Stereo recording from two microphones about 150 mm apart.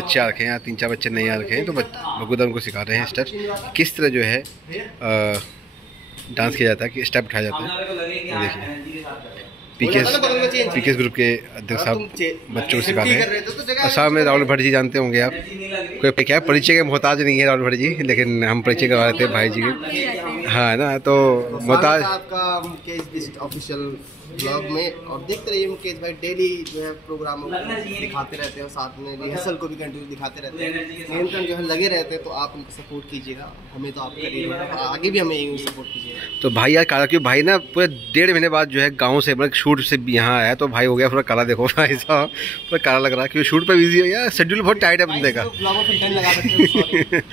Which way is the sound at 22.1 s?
25° left (ahead or behind).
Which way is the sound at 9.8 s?
5° left (ahead or behind).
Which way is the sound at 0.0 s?
5° left (ahead or behind).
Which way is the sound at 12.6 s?
5° left (ahead or behind).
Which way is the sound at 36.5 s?
10° left (ahead or behind).